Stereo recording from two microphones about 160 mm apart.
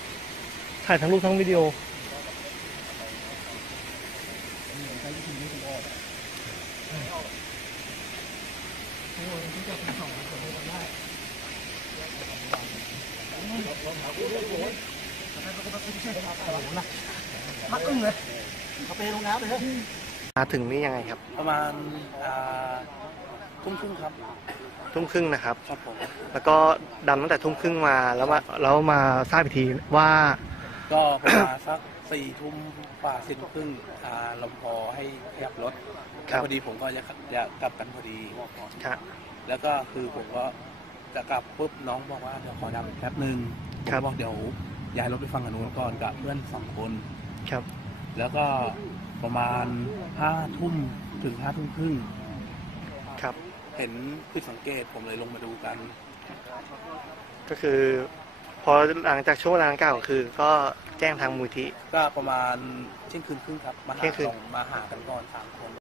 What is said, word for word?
ถ่ายทั้งรูปทั้งวิดีโอมาอึ้งเลยเขาไปลงน้ำเลยมาถึงนี่ยังไงครับประมาณทุ่มครึ่งครับทุ่มครึ่งนะครับครับผมแล้วก็ดำตั้งแต่ทุ่มครึ่งมาแล้วมาแล้วมาทราบอีกทีว่าก็ประมาณสักสี่ทุ่มกว่าสี่ทุ่มครึ่งลมพอให้ขยับรถพอดีผมก็จะจะกลับกันพอดีครับแล้วก็คือผมก็จะกลับปุ๊บน้องบอกว่าเดี๋ยวขอดำแป๊บนึงผมบอกเดี๋ยวย้ายรถไปฟังกันนู้นก่อนกับเพื่อนสองคนครับแล้วก็ประมาณห้าทุ่มถึงห้าทุ่มครึ่งครับเห็นผิดสังเกตผมเลยลงมาดูกันก็คือพอหลังจากช่วงเวลาดังกล่าวคือก็แจ้งทางมูลที่ก็ประมาณเที่ยงคืนครึ่งครับมาหามาหากันก่อนสามคน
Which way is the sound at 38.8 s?
Centre (ahead or behind).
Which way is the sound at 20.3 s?
10° right (ahead or behind).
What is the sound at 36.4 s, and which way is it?
A man's voice, 20° left (ahead or behind).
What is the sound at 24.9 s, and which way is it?
A man's voice, centre (ahead or behind).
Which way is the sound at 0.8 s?
5° right (ahead or behind).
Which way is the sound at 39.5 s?
15° left (ahead or behind).